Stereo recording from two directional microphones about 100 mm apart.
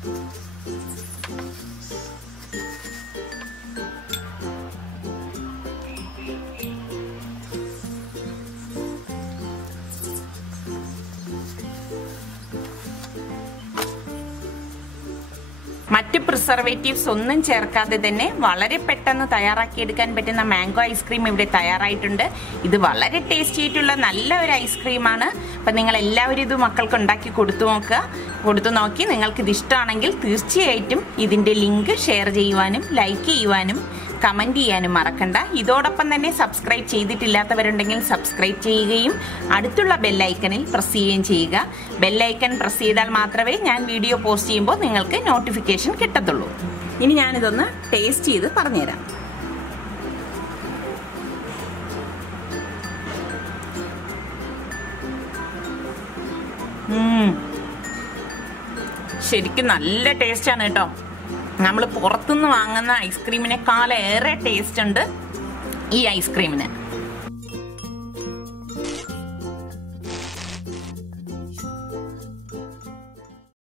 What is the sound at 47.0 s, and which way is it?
A woman's voice, 30° left (ahead or behind).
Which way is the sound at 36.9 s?
10° left (ahead or behind).